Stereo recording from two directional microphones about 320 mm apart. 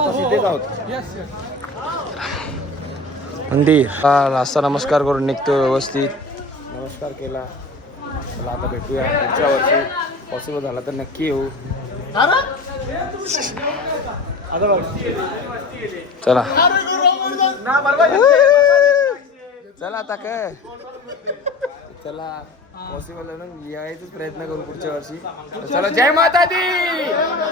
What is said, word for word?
मंदिर असा नमस्कार करून निघतो व्यवस्थित. नमस्कार केला. चला आता भेटूया पुढच्या वर्षी. पॉसिबल झाला तर नक्की येऊ. चला चला आता काय चला पॉसिबल आहे ना यायचाच प्रयत्न करू पुढच्या वर्षी. चला जय माता दी.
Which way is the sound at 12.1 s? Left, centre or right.
Centre.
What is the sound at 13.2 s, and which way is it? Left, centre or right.
A woman's voice, right.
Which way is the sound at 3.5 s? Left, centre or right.
Centre.